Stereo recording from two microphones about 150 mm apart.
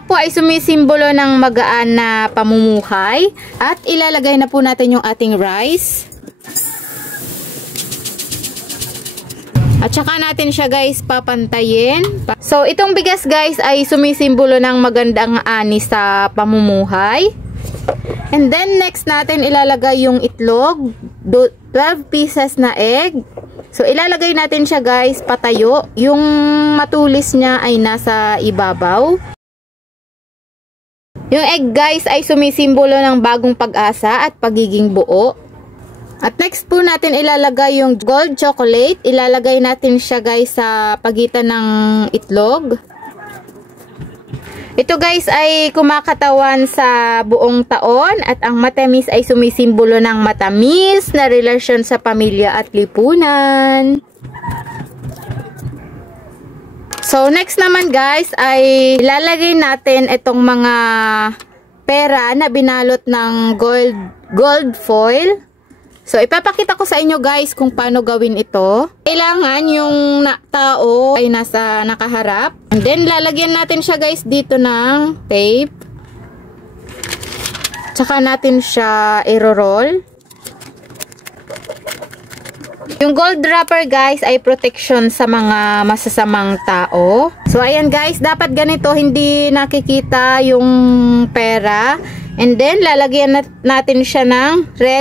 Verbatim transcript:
po ay sumisimbolo ng magaan na pamumuhay. At ilalagay na po natin yung ating rice. At saka natin siya guys papantayin. So itong bigas guys ay sumisimbolo ng magandang ani sa pamumuhay. And then next natin ilalagay yung itlog. twelve pieces na egg. So ilalagay natin siya guys patayo. Yung matulis niya ay nasa ibabaw. Yung egg guys ay sumisimbolo ng bagong pag-asa at pagiging buo. At next po natin ilalagay yung gold chocolate. Ilalagay natin siya guys sa pagitan ng itlog. Ito guys ay kumakatawan sa buong taon at ang matamis ay sumisimbolo ng matamis na relasyon sa pamilya at lipunan. So, next naman guys ay ilalagay natin itong mga pera na binalot ng gold, gold foil. So, ipapakita ko sa inyo guys kung paano gawin ito. Kailangan yung na tao ay nasa nakaharap. And then, lalagyan natin siya guys dito ng tape. Tsaka natin siya i-roll. Yung gold wrapper guys ay protection sa mga masasamang tao. So ayan guys, dapat ganito hindi nakikita yung pera. And then lalagyan natin siya ng red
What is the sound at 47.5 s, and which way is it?
Speech, 15° right (ahead or behind).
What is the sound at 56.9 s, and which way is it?
Speech, centre (ahead or behind).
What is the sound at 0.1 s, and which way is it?
A woman's voice, centre (ahead or behind).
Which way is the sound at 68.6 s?
Centre (ahead or behind).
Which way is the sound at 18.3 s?
20° left (ahead or behind).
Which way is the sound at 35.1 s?
30° left (ahead or behind).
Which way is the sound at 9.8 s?
40° left (ahead or behind).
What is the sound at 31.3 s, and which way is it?
A woman's voice, centre (ahead or behind).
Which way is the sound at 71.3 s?
30° left (ahead or behind).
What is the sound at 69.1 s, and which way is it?
Speech, 35° left (ahead or behind).